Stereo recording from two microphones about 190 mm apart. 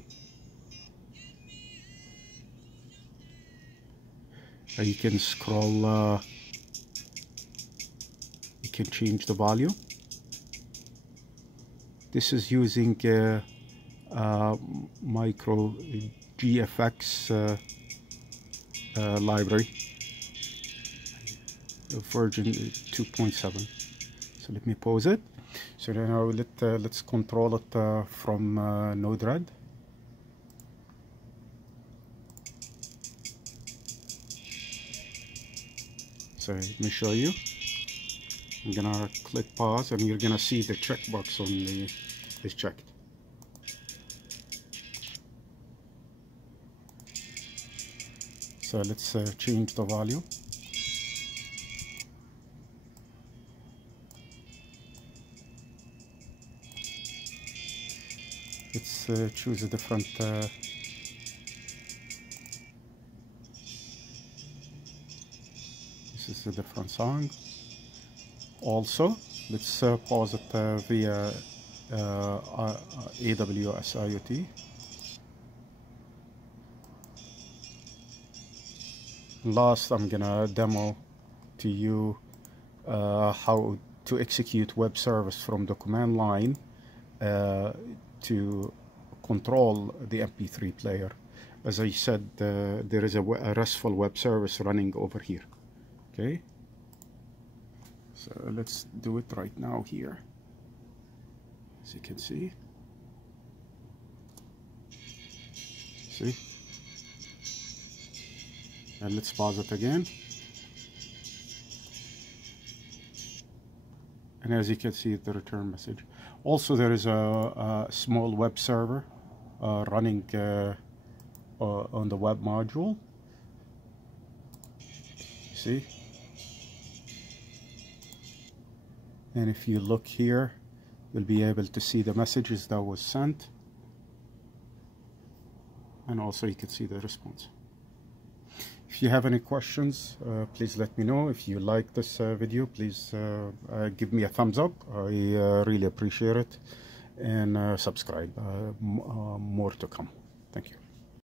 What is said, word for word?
You can scroll, uh, you can change the volume. This is using uh, uh, micro G F X uh, uh, library, version two point seven. So let me pause it. So now let, uh, let's control it uh, from uh, Node-RED. So let me show you. I'm gonna click pause, and you're gonna see the checkbox on the is checked. So let's uh, change the volume. Let's uh, choose a different uh, this is a different song. Also, let's uh, pause it uh, via uh, A W S IoT. Last, I'm gonna demo to you uh, how to execute web service from the command line uh, to control the M P three player. As I said, uh, there is a, a RESTful web service running over here. Okay, so let's do it right now here. As you can see, see, and let's pause it again. And as you can see, the return message. Also, there is a, a small web server uh, running uh, uh, on the web module. See? And if you look here, you'll be able to see the messages that was sent. And also you can see the response. If you have any questions, uh, please let me know. If you like this uh, video, please uh, uh, give me a thumbs up. I uh, really appreciate it. And uh, subscribe. Uh, m uh, more to come. Thank you.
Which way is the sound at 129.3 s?
20° right (ahead or behind).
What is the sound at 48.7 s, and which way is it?
Speech, 10° right (ahead or behind).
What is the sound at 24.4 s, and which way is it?
Speech, 10° right (ahead or behind).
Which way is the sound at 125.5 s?
15° right (ahead or behind).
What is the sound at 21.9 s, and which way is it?
Speech, 10° right (ahead or behind).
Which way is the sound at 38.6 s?
10° right (ahead or behind).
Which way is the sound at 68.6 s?
10° right (ahead or behind).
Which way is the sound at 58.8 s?
10° right (ahead or behind).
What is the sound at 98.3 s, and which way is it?
Speech, 20° right (ahead or behind).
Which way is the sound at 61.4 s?
40° right (ahead or behind).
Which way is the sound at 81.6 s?
15° right (ahead or behind).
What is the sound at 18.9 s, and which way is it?
Speech, 10° right (ahead or behind).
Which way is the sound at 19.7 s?
30° right (ahead or behind).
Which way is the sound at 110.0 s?
50° right (ahead or behind).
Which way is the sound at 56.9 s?
40° right (ahead or behind).